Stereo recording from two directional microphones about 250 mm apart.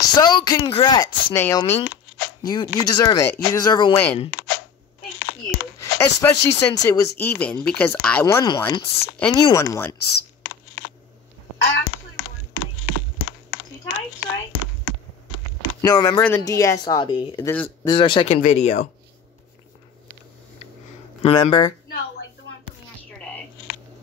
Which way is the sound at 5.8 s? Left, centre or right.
Centre.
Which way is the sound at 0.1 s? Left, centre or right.
Centre.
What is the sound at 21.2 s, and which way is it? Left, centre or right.
Speech, centre.